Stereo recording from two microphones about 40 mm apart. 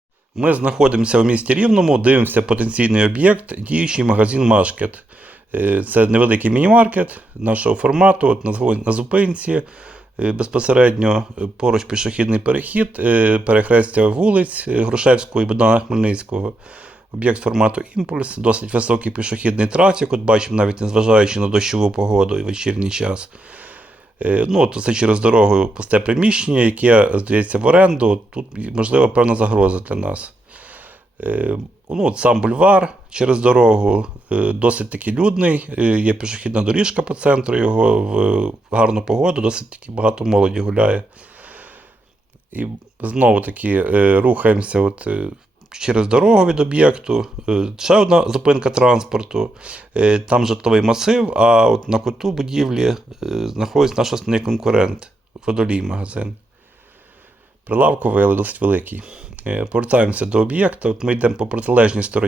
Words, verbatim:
Ми знаходимося в місті Рівному, дивимося потенційний об'єкт, діючий магазин Машкет. Це невеликий міні-маркет нашого формату, от на, на зупинці, безпосередньо поруч пішохідний перехід, перехрестя вулиць Грушевського і Богдана Хмельницького. Об'єкт формату імпульс, досить високий пішохідний трафік, от бачимо, навіть незважаючи на дощову погоду і вечірній час. Ну, от це через дорогу пусте приміщення, яке здається в оренду, тут можлива певна загроза для нас. Ну, от сам бульвар через дорогу, досить таки людний, є пішохідна доріжка по центру його, в гарну погоду, досить таки багато молоді гуляє. І знову таки рухаємося от через дорогу від об'єкту, ще одна зупинка транспорту, там житловий масив, а от на куту будівлі знаходиться наш основний конкурент, Водолій магазин. Прилавковий, але досить великий. Повертаємося до об'єкта, от ми йдемо по протилежній стороні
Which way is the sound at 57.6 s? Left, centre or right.
Right.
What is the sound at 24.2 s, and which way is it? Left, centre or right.
Speech, right.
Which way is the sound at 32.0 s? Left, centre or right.
Right.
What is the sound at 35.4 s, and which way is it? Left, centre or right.
Speech, right.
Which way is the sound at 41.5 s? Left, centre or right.
Right.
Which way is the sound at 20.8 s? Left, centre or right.
Centre.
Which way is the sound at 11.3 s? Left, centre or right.
Centre.